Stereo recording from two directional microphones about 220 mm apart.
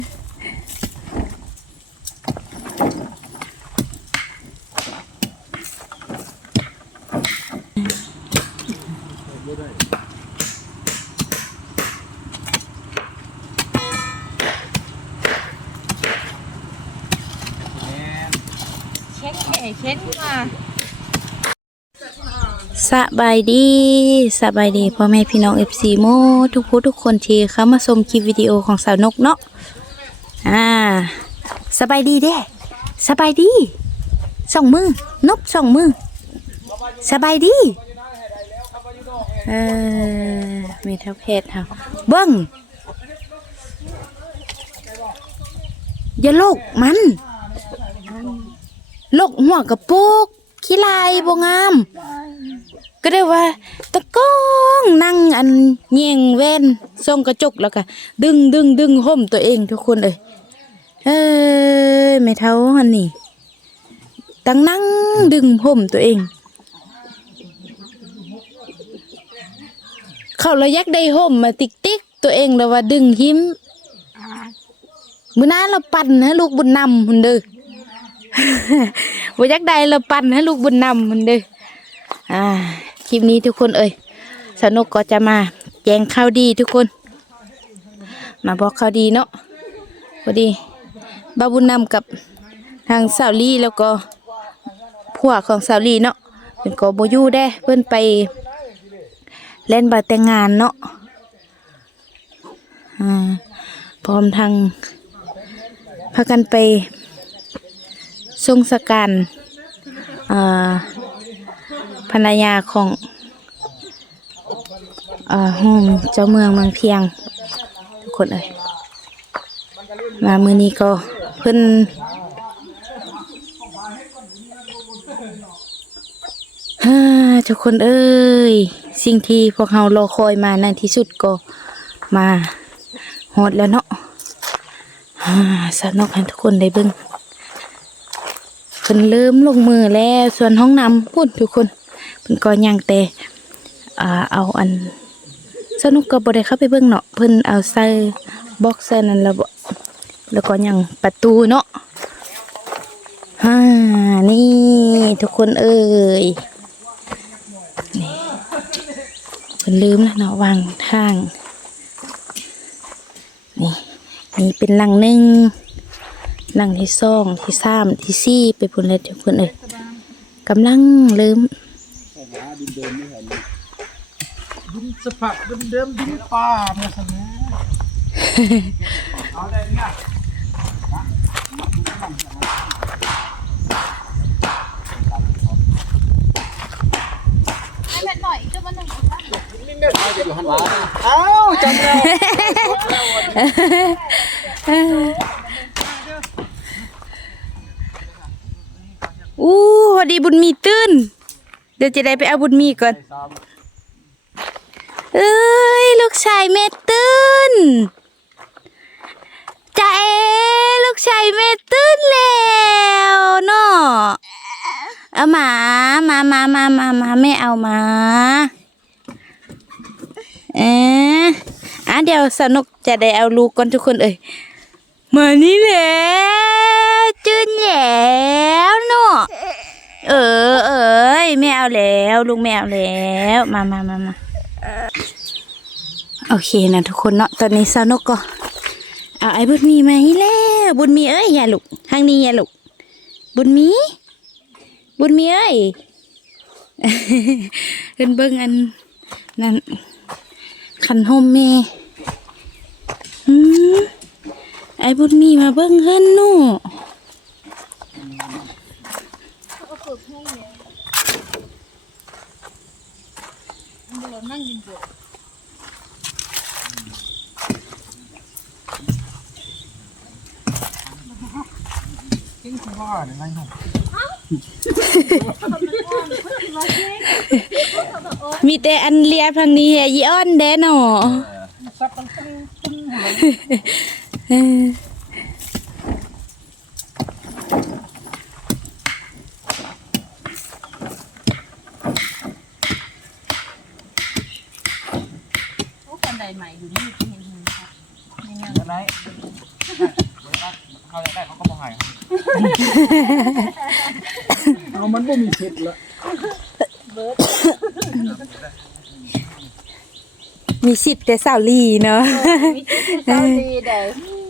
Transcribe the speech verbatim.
เข็นมาสบายดีสบายดีพ่อแม่พี่น้อง เอฟ ซี โมทุกผู้ทุกคนที่เข้ามาชมคลิปวิดีโอของสาวนกเนาะอ่าสบายดีเด้สบายดีสองมือนบสองมือสบายดีเออมีเท่าเพชรค่ะเบิ้งอย่าโลกมันโลกหัวกระโปกขี้ลายบ่งามก็ได้ว่าตะก้องนั่งอันเงียงเว้นส่งกระจกแล้วก็ดึงดึงดึงห่มตัวเองทุกคนเลยเอ้ยไม่เท่าหันนี่ตั้งนั่งดึงห่มตัวเองเขาเรายักได้ห่มมาติ๊กติ๊กตัวเองแล้วว่าดึงหิมมื้อหน้าเราปั่นให้ลูกบุญนำหุ่นเด้อว่ายักได้เราปั่นให้ลูกบุญนำหุ่นเด้ออ่าคลิปนี้ทุกคนเอ้ยสนุกก็จะมาแจ้งข่าวดีทุกคนมาบอกข่าวดีเนาะพอดีบาบุญนำกับทางสาวลี่แล้วก็ผัวของสาวลี่เนาะเป็นกบอยู่ได้เพื่อนไปเล่นบาแต่งงานเนาะอ่าพร้อมทางพากันไปทรงสการอ่าภรรยาของอ่าห้องเจ้าเมืองเมืองเพียงทุกคนเลยมามื้อนี้ก็เพิ่นฮ่าทุกคนเอ้ยสิ่งที่พวกเรารอคอยมาในที่สุดก็มาฮอดแล้วเนาะฮ่าสนุกให้ทุกคนได้เบิ่งเพิ่นเริ่มลงมือแล้วส่วนห้องน้ำพุ่นทุกคนเพิ่นก็ยังแต่อ่าเอาอันสนุกก็บ่ได้เข้าไปเบิ่งเนาะเพิ่นเอาใส่บ็อกเซอร์นั่นแล้วบ่แล้วก็ยังประตูเนาะฮ่านี่ทุกคนเอ้ยนี่เพิ่นลืมแล้วเนาะวางทางนี่นี่เป็นหลังนึงหลังที่สองที่สามที่สี่ไปพุ่นเลยทุกคนเอ้ยกำลังลืม ผมหาดินเดิมไม่เห็นดินสภาพดินเดิมดินป่ามาสนะเอาได้เนี่ยให้เป็นหน่อยก็มันหนึ่งนี่เนี่ยเอาจะอยู่หันหลังเอ้าจำแล้วอู้พอดีบุญมีตื้นเดี๋ยวจะได้ไปเอาบุญมีก่อนเอ้ยลูกชายเม็ดตื้นจ้าเอลูกชายเม็ดตื้นแล้วเนาะเอาหมามามามามามาไม่เอามาเอ๊ะอ่ะเดี๋ยวสนุกจะได้เอาลูกก่อนทุกคนเอ้ยมานี่แล้วจืนแล้วเนาะเออเอ้ยไม่เอาแล้วลูกไม่เอาแล้วมามามามาโอเคนะทุกคนเนาะตอนนี้สนุกก็เอาไอ้บุญมีมาให้แล้วบุญมีเอ้ยอย่าลูกทางนี้อย่าลูกบุญมีบุญมีเอ้ยเป็นเบิ้งอันนั่นขันห่มแม่อืมไอ้บุญมีมาเบิ้งเฮิรนหนูมีแต่อันเลียพังนี้เฮียยี่อ้อนเด้หนอใหม่อยู่นี่ที่เห็นค่ะไม่เงี้ยอะไรเขาจะได้เขาก็บอกให้เอามันก็มีเผ็ดละมีสิทธิ์แต่สาวลีเนาะมีสิทธิ์แต่สาวลีเด้อ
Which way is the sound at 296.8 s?
5° right (ahead or behind).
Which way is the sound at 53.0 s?
Centre (ahead or behind).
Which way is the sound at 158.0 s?
35° left (ahead or behind).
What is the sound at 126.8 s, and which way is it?
Speech, 15° right (ahead or behind).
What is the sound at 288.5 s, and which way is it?
Finger snapping, 20° right (ahead or behind).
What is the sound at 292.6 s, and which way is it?
Chop, 20° right (ahead or behind).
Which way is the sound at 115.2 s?
20° right (ahead or behind).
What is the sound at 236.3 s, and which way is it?
Speech, centre (ahead or behind).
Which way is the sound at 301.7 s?
5° right (ahead or behind).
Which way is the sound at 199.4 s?
20° left (ahead or behind).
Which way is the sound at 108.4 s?
5° left (ahead or behind).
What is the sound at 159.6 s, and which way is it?
Speech, 20° left (ahead or behind).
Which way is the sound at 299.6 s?
5° right (ahead or behind).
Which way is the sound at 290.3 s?
15° left (ahead or behind).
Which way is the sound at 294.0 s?
15° right (ahead or behind).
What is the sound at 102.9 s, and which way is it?
Speech, 15° left (ahead or behind).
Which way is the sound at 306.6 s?
20° left (ahead or behind).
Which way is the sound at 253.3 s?
25° left (ahead or behind).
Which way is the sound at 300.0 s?
30° right (ahead or behind).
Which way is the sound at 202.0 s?
Centre (ahead or behind).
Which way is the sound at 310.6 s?
10° left (ahead or behind).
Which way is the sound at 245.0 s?
50° left (ahead or behind).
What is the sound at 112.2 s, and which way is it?
Speech, 5° left (ahead or behind).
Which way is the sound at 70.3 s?
20° left (ahead or behind).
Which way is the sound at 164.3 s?
10° left (ahead or behind).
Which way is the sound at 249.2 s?
25° left (ahead or behind).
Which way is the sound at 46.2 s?
10° left (ahead or behind).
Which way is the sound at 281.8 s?
25° right (ahead or behind).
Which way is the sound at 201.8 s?
Centre (ahead or behind).